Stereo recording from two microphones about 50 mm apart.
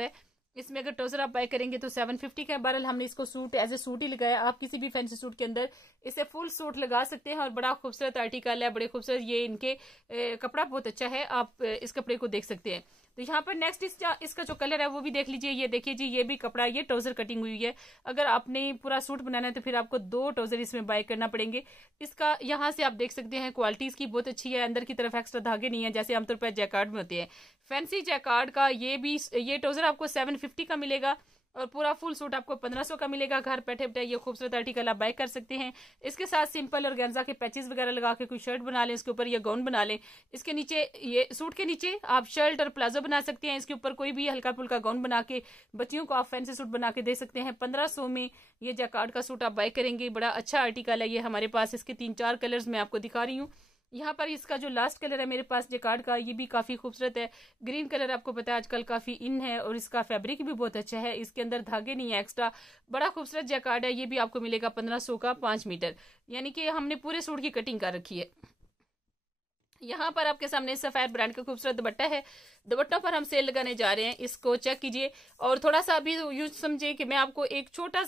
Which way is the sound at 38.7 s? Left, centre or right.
Centre.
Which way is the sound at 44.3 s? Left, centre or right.
Left.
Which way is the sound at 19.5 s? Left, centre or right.
Left.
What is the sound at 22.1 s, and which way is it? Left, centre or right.
Speech, centre.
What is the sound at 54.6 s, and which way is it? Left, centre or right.
A woman's voice, left.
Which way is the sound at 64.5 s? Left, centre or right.
Centre.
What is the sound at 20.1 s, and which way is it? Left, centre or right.
Speech, left.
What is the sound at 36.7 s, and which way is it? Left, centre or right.
Speech, left.